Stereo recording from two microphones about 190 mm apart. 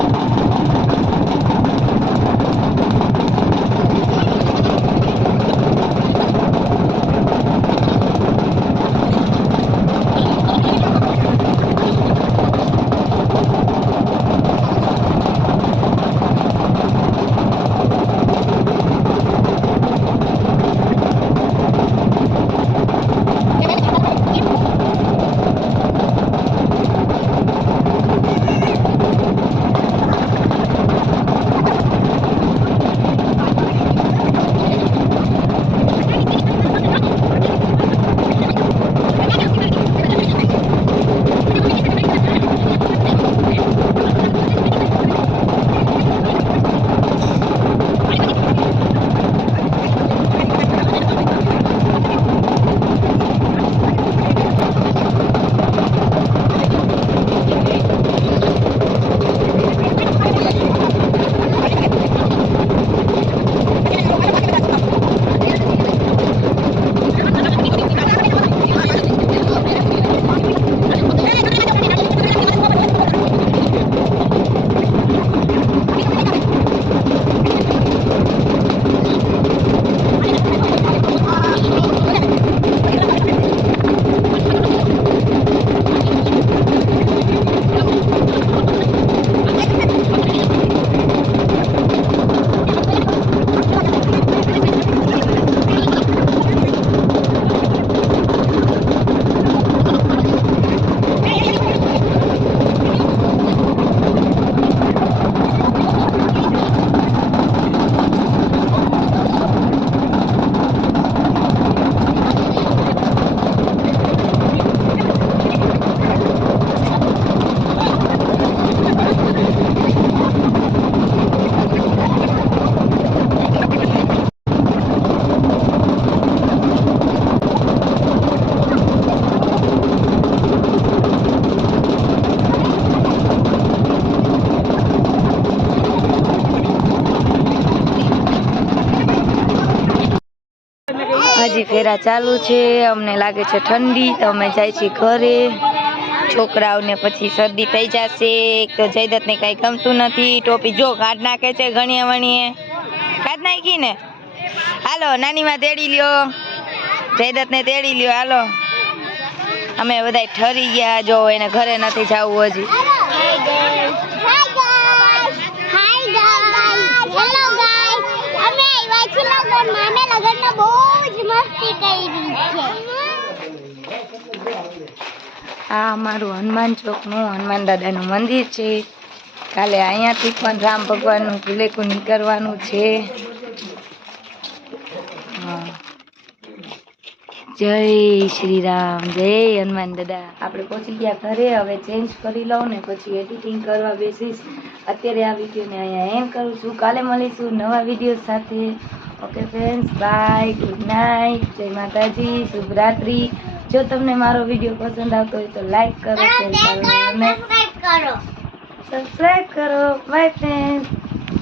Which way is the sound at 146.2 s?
15° left (ahead or behind).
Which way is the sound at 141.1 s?
25° left (ahead or behind).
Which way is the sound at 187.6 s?
5° left (ahead or behind).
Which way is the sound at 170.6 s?
15° right (ahead or behind).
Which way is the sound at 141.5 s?
5° left (ahead or behind).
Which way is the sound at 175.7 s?
5° left (ahead or behind).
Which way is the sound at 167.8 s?
5° right (ahead or behind).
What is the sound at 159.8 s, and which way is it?
A woman's voice, centre (ahead or behind).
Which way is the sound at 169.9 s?
25° right (ahead or behind).